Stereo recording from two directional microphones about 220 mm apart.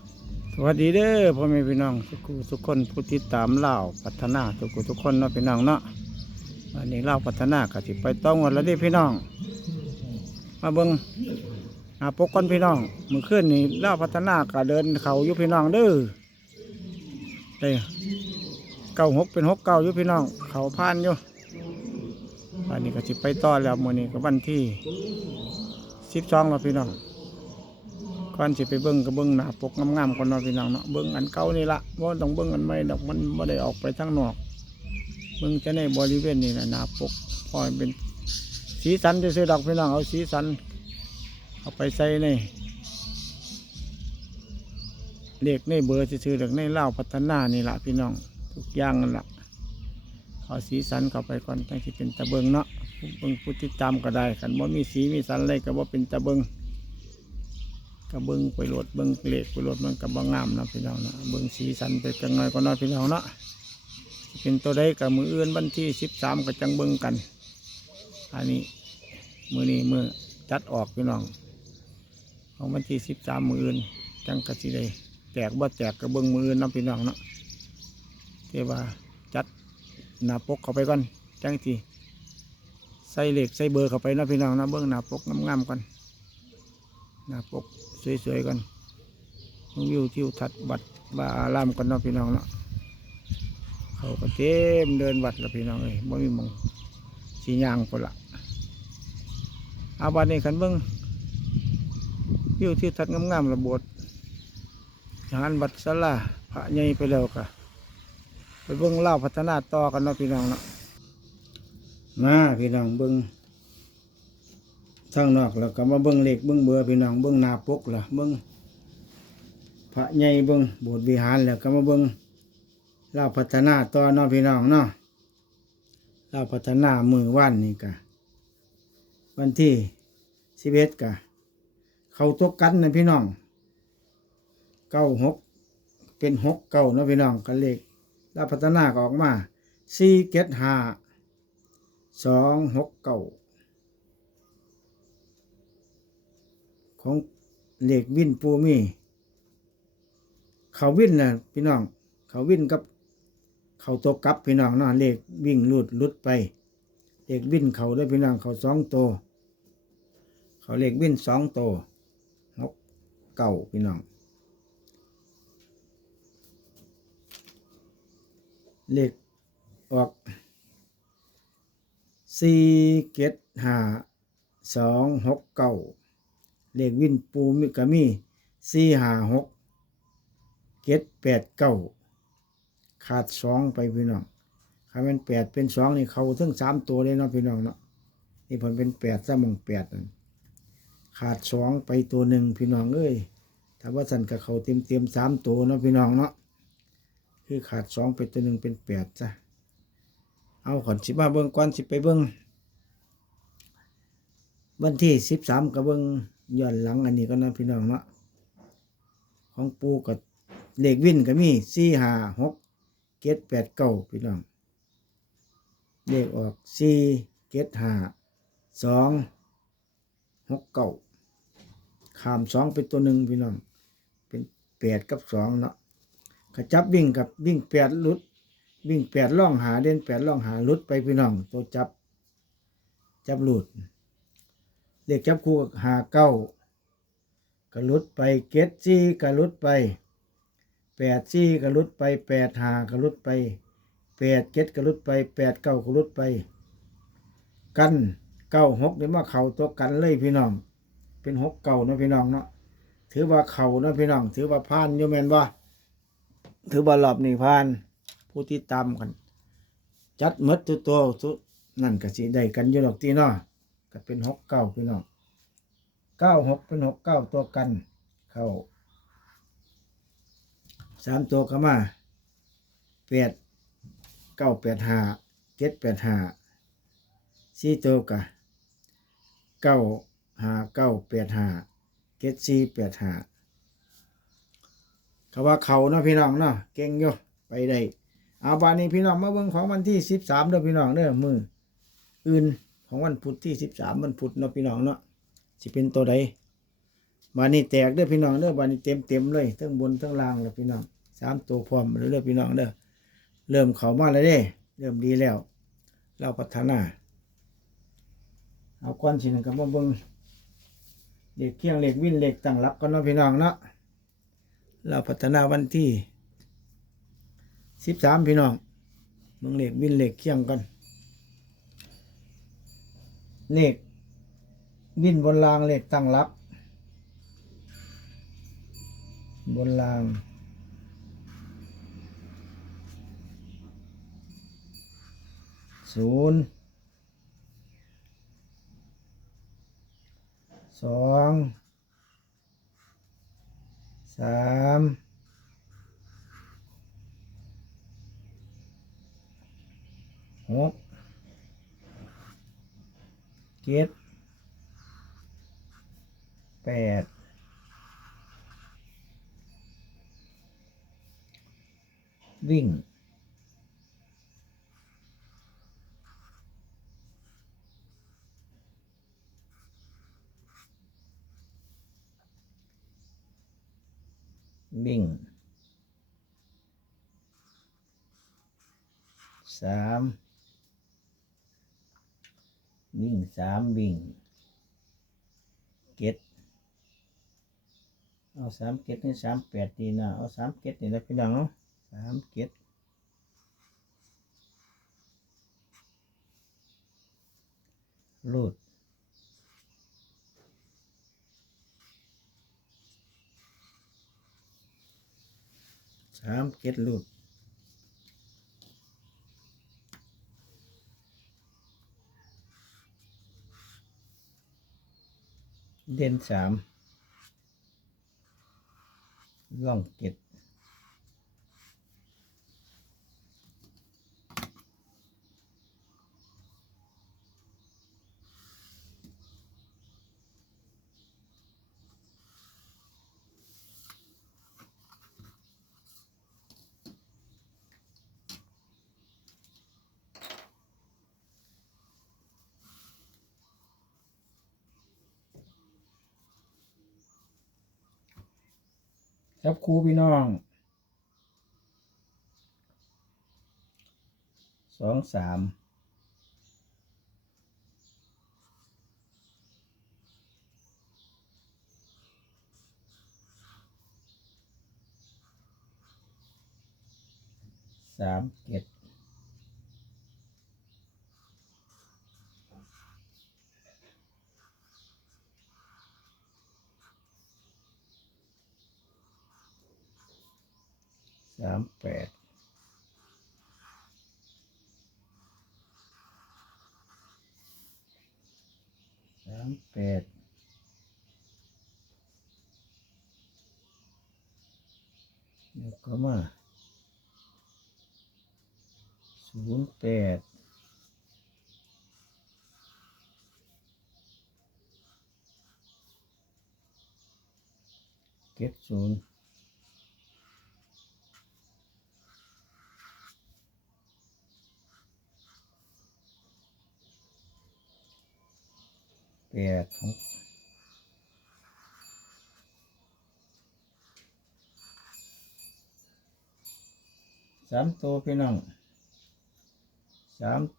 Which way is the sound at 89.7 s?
Centre (ahead or behind).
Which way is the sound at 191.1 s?
45° left (ahead or behind).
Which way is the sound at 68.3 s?
Centre (ahead or behind).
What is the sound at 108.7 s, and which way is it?
Speech, 5° right (ahead or behind).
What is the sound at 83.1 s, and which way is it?
Speech, centre (ahead or behind).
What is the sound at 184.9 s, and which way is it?
Speech, 45° left (ahead or behind).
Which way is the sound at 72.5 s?
Centre (ahead or behind).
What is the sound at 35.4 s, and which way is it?
Speech, centre (ahead or behind).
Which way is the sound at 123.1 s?
45° left (ahead or behind).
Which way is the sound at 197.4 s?
45° left (ahead or behind).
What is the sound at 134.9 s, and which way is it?
Speech, 40° left (ahead or behind).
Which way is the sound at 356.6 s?
50° left (ahead or behind).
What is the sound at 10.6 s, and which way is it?
A man's voice, centre (ahead or behind).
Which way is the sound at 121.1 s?
40° left (ahead or behind).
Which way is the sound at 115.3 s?
30° left (ahead or behind).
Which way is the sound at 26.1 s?
Centre (ahead or behind).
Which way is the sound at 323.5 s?
50° left (ahead or behind).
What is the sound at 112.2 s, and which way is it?
Speech, 25° left (ahead or behind).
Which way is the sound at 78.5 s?
Centre (ahead or behind).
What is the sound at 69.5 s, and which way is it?
Speech, centre (ahead or behind).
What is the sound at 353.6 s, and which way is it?
Speech, 55° left (ahead or behind).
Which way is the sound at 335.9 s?
50° left (ahead or behind).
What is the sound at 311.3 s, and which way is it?
Speech, 50° left (ahead or behind).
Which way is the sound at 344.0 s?
50° left (ahead or behind).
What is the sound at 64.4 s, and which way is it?
Speech, centre (ahead or behind).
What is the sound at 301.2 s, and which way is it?
Speech, 50° left (ahead or behind).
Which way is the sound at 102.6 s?
5° left (ahead or behind).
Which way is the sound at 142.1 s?
45° left (ahead or behind).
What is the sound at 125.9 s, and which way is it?
Speech, 30° left (ahead or behind).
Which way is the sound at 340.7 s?
50° left (ahead or behind).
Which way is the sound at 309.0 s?
55° left (ahead or behind).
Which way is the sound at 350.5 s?
40° left (ahead or behind).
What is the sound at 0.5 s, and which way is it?
Speech, centre (ahead or behind).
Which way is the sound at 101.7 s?
40° right (ahead or behind).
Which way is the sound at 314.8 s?
45° left (ahead or behind).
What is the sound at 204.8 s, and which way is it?
Speech, 45° left (ahead or behind).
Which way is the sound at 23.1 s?
Centre (ahead or behind).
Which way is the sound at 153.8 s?
45° left (ahead or behind).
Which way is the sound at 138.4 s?
45° left (ahead or behind).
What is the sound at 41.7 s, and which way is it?
Speech, centre (ahead or behind).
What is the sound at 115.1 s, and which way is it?
Speech, 30° left (ahead or behind).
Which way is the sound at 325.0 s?
50° left (ahead or behind).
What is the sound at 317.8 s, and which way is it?
Speech, 50° left (ahead or behind).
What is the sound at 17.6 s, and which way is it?
Speech, centre (ahead or behind).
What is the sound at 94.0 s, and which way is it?
Speech, 5° left (ahead or behind).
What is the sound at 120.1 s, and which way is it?
Speech, 50° left (ahead or behind).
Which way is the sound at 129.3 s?
45° left (ahead or behind).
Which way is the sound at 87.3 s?
Centre (ahead or behind).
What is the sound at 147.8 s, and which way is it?
Speech, 45° left (ahead or behind).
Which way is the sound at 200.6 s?
40° left (ahead or behind).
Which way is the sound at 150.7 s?
45° left (ahead or behind).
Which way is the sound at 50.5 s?
Centre (ahead or behind).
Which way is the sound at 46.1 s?
Centre (ahead or behind).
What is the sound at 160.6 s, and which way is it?
Speech, 45° left (ahead or behind).